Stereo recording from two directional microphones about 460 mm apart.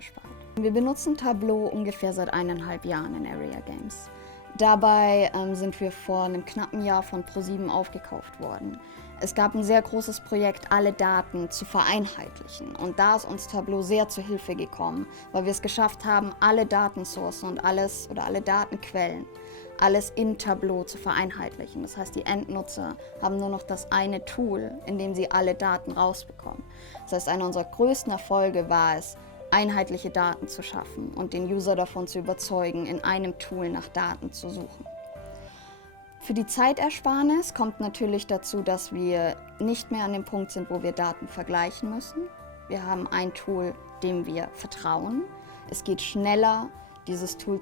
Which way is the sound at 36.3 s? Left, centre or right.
Centre.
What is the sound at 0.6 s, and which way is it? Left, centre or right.
Speech, centre.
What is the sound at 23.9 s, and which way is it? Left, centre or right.
Speech, left.